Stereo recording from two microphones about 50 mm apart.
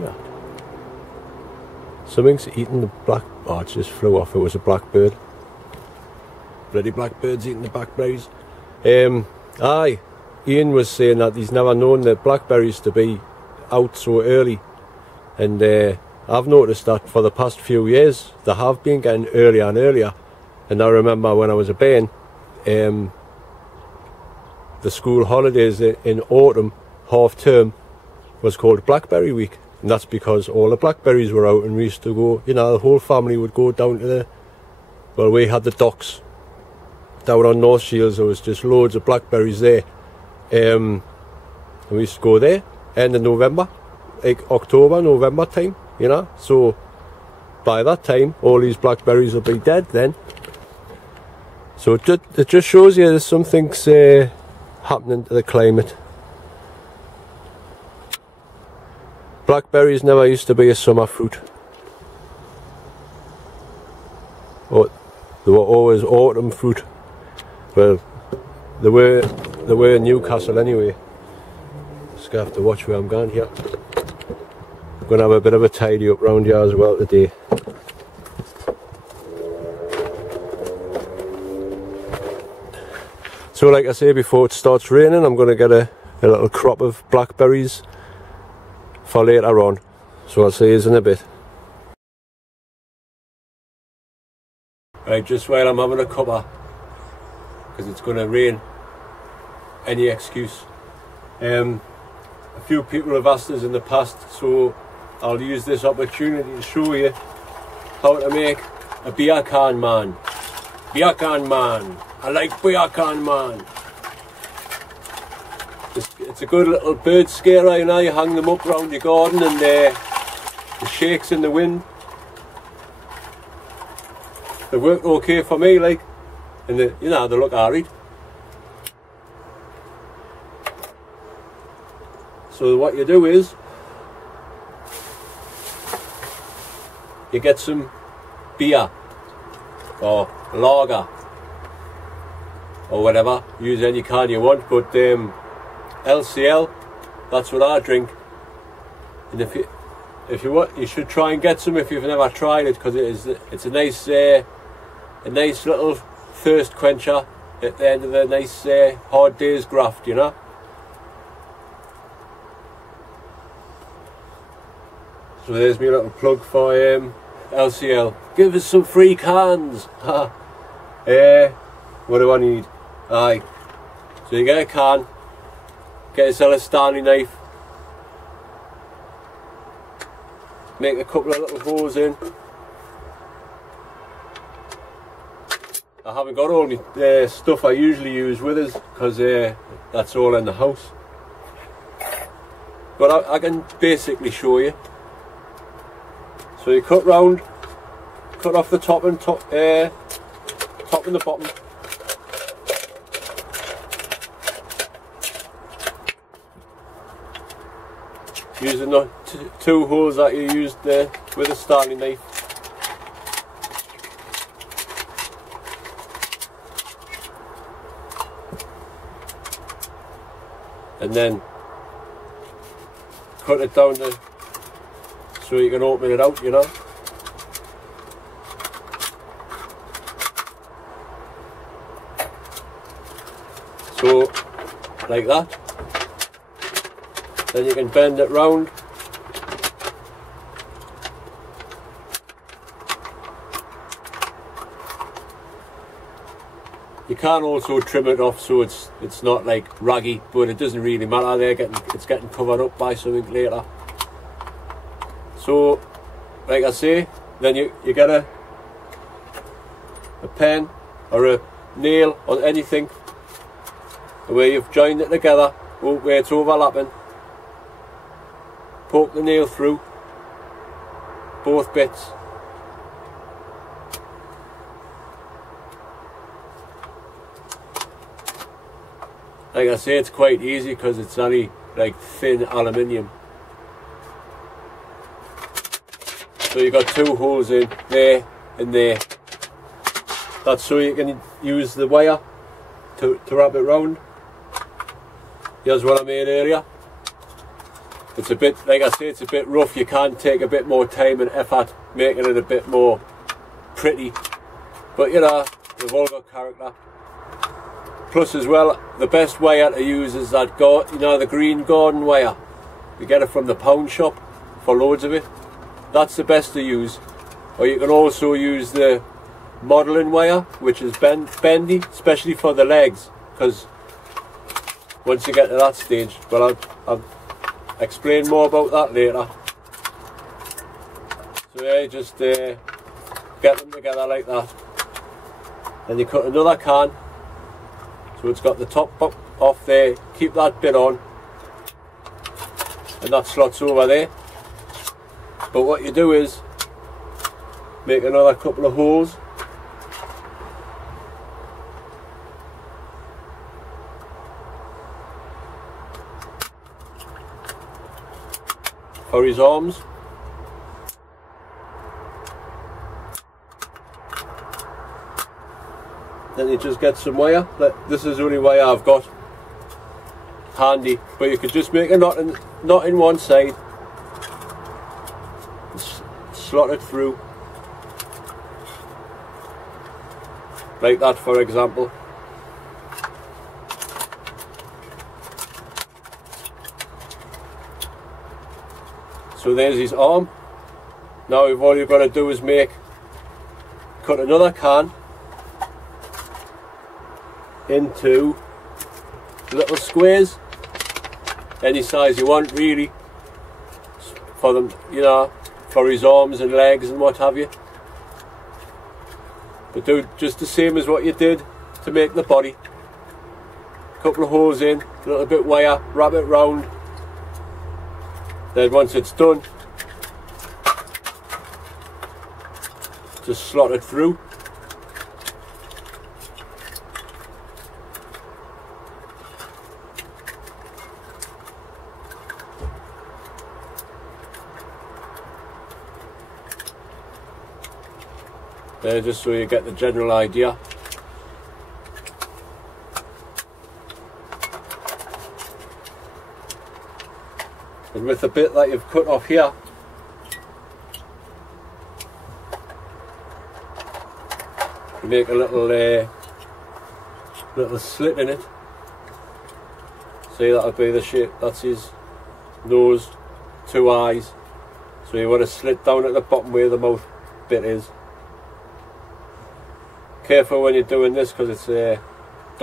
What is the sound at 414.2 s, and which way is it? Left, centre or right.
Speech, centre.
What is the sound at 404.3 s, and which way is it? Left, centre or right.
Speech, centre.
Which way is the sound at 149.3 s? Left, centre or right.
Centre.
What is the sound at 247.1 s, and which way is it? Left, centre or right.
Speech, centre.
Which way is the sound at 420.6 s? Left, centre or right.
Centre.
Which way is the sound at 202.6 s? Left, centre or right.
Centre.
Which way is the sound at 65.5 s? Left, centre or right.
Centre.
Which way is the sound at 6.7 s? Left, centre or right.
Centre.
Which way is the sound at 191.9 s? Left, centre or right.
Left.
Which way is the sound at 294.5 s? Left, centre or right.
Left.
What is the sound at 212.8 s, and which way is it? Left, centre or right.
Typewriter, centre.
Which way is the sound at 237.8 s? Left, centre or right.
Centre.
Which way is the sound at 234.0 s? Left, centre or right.
Centre.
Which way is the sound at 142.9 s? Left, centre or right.
Centre.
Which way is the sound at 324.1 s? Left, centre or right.
Centre.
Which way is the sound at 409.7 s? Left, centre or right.
Centre.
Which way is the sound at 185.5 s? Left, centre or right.
Centre.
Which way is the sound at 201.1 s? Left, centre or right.
Centre.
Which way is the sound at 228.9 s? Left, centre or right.
Centre.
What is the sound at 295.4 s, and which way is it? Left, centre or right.
Speech, centre.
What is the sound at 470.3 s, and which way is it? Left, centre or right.
Speech, centre.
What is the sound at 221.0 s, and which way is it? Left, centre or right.
Speech, centre.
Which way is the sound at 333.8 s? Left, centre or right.
Centre.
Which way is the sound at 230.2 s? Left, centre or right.
Centre.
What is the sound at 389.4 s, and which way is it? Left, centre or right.
Speech, centre.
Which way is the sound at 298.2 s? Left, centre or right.
Centre.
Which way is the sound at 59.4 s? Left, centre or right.
Centre.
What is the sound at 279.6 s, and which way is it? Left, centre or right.
Speech, centre.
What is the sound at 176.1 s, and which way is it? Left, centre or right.
Speech, centre.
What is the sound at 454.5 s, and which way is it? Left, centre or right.
Speech, centre.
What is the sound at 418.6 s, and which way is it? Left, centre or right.
Speech, centre.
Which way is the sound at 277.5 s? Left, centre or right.
Centre.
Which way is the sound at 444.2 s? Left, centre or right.
Centre.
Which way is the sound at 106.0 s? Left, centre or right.
Centre.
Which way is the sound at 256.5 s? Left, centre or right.
Centre.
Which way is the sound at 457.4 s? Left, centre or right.
Centre.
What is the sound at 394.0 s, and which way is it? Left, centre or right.
Speech, centre.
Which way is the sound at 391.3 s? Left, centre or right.
Centre.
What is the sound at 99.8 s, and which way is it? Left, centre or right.
Speech, centre.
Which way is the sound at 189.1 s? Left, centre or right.
Centre.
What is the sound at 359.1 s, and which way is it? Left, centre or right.
Speech, centre.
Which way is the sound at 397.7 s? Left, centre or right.
Centre.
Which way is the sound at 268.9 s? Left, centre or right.
Centre.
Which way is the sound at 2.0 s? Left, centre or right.
Centre.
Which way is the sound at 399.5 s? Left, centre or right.
Centre.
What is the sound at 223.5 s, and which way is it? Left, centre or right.
Speech, centre.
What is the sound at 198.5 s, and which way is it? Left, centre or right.
Speech, centre.